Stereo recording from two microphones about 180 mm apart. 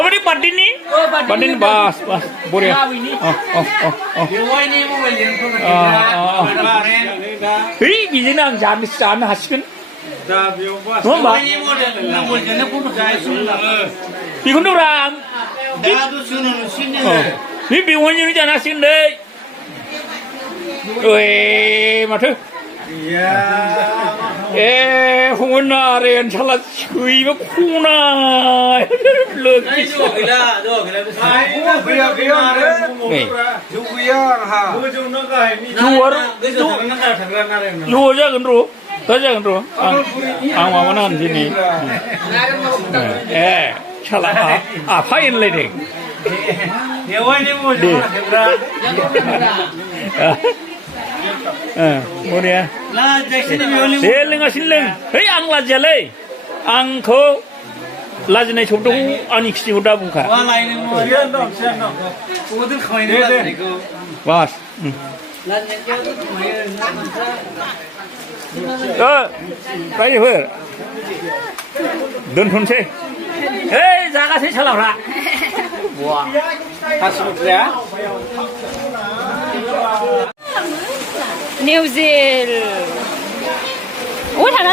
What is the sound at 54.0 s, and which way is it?
A man's voice, 10° left (ahead or behind).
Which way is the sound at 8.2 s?
15° right (ahead or behind).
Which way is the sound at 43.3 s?
5° left (ahead or behind).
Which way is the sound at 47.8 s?
15° left (ahead or behind).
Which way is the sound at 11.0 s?
15° right (ahead or behind).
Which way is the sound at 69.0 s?
15° right (ahead or behind).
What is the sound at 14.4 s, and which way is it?
A man's voice, centre (ahead or behind).